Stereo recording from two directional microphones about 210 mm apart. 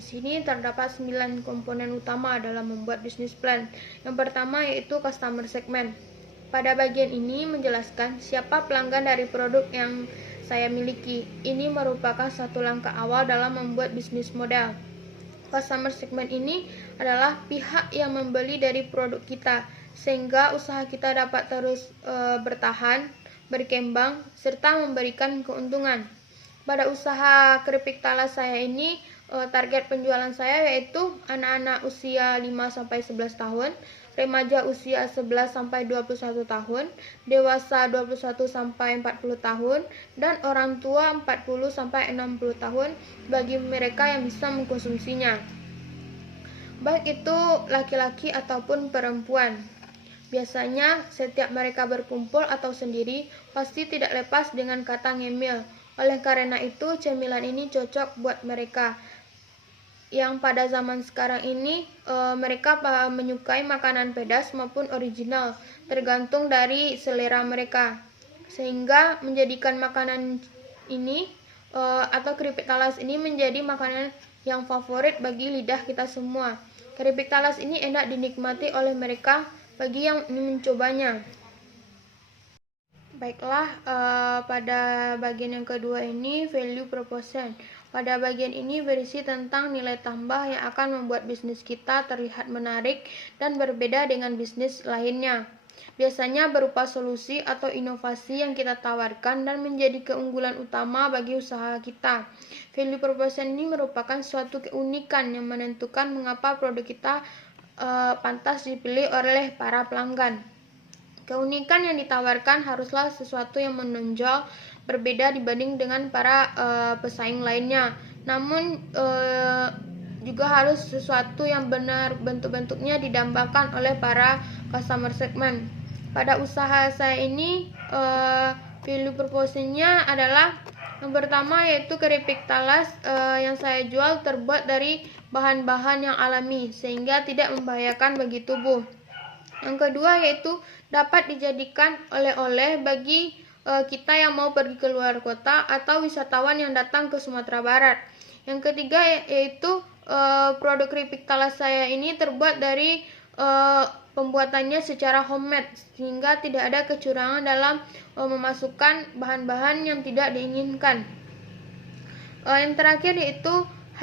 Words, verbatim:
Di sini terdapat sembilan komponen utama dalam membuat bisnis plan. Yang pertama yaitu customer segment. Pada bagian ini menjelaskan siapa pelanggan dari produk yang saya miliki. Ini merupakan satu langkah awal dalam membuat bisnis model. Customer segment ini adalah pihak yang membeli dari produk kita, sehingga usaha kita dapat terus e, bertahan, berkembang, serta memberikan keuntungan. Pada usaha keripik talas saya ini, target penjualan saya yaitu anak-anak usia lima sampai sebelas tahun, remaja usia sebelas sampai dua puluh satu tahun, dewasa dua puluh satu sampai empat puluh tahun, dan orang tua empat puluh sampai enam puluh tahun bagi mereka yang bisa mengkonsumsinya. Baik itu laki-laki ataupun perempuan. Biasanya setiap mereka berkumpul atau sendiri pasti tidak lepas dengan kata ngemil. Oleh karena itu, cemilan ini cocok buat mereka yang pada zaman sekarang ini e, mereka menyukai makanan pedas maupun original, tergantung dari selera mereka, sehingga menjadikan makanan ini e, atau keripik talas ini menjadi makanan yang favorit bagi lidah kita semua. Keripik talas ini enak dinikmati oleh mereka bagi yang ingin mencobanya. Baiklah, uh, pada bagian yang kedua ini value proposition. Pada bagian ini berisi tentang nilai tambah yang akan membuat bisnis kita terlihat menarik dan berbeda dengan bisnis lainnya. Biasanya berupa solusi atau inovasi yang kita tawarkan dan menjadi keunggulan utama bagi usaha kita. Value proposition ini merupakan suatu keunikan yang menentukan mengapa produk kita uh, pantas dipilih oleh para pelanggan. Keunikan yang ditawarkan haruslah sesuatu yang menonjol, berbeda dibanding dengan para uh, pesaing lainnya. Namun uh, juga harus sesuatu yang benar bentuk-bentuknya didambakan oleh para customer segment. Pada usaha saya ini uh, value proposition-nya adalah yang pertama yaitu keripik talas uh, yang saya jual terbuat dari bahan-bahan yang alami sehingga tidak membahayakan bagi tubuh. Yang kedua yaitu dapat dijadikan oleh-oleh bagi e, kita yang mau pergi ke luar kota atau wisatawan yang datang ke Sumatera Barat. Yang ketiga yaitu e, produk keripik talas saya ini terbuat dari e, pembuatannya secara homemade sehingga tidak ada kecurangan dalam e, memasukkan bahan-bahan yang tidak diinginkan. E, yang terakhir yaitu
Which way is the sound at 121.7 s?
20° right (ahead or behind).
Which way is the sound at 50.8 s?
20° right (ahead or behind).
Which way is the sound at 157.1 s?
20° right (ahead or behind).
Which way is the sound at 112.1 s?
20° right (ahead or behind).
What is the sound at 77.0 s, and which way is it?
A woman's voice, 20° right (ahead or behind).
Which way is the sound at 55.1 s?
50° right (ahead or behind).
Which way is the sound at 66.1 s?
20° right (ahead or behind).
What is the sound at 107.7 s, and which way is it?
A woman's voice, 20° right (ahead or behind).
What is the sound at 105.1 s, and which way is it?
A woman's voice, 20° right (ahead or behind).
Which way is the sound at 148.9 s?
20° right (ahead or behind).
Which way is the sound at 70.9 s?
50° right (ahead or behind).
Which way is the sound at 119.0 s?
20° right (ahead or behind).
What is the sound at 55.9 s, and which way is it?
A woman's voice, 20° right (ahead or behind).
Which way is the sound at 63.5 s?
45° right (ahead or behind).